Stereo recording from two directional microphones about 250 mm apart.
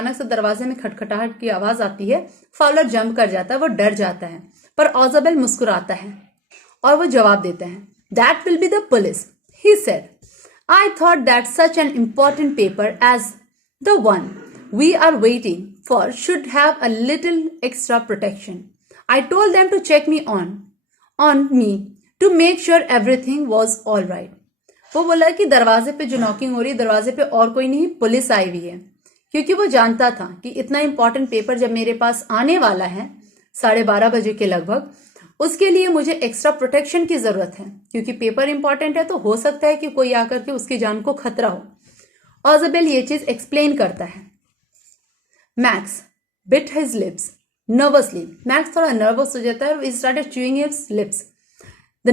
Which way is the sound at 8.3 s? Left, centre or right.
Centre.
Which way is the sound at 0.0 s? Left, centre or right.
Centre.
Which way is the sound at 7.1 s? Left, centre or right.
Right.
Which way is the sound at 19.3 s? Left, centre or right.
Centre.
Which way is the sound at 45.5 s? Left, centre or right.
Centre.